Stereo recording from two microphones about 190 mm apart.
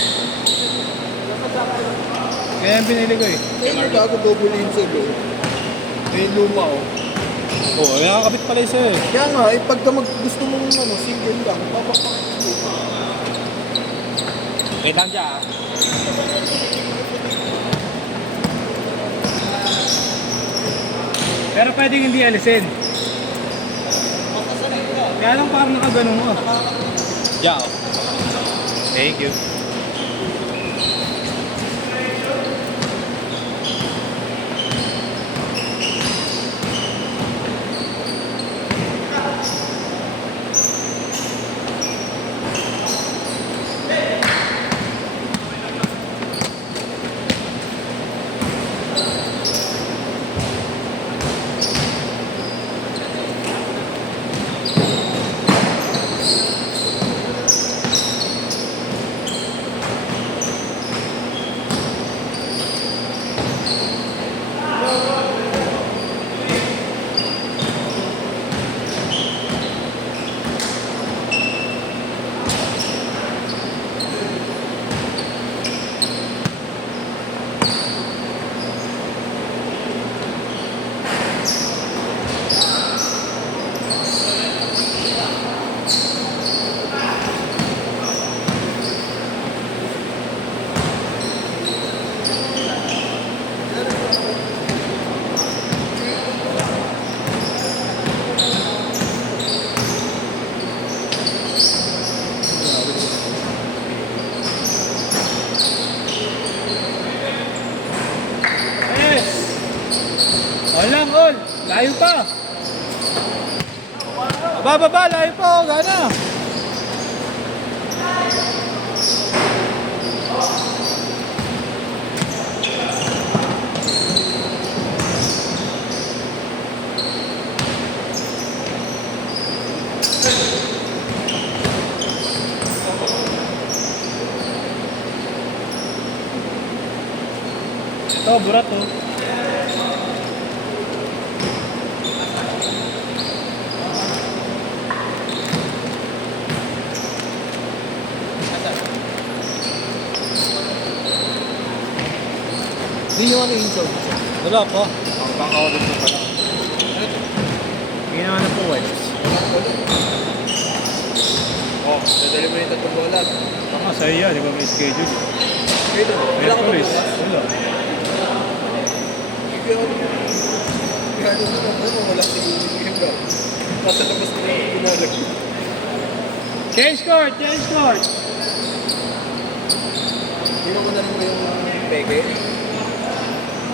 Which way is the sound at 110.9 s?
50° left (ahead or behind).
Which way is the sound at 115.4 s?
20° right (ahead or behind).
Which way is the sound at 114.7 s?
5° right (ahead or behind).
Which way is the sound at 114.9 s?
5° right (ahead or behind).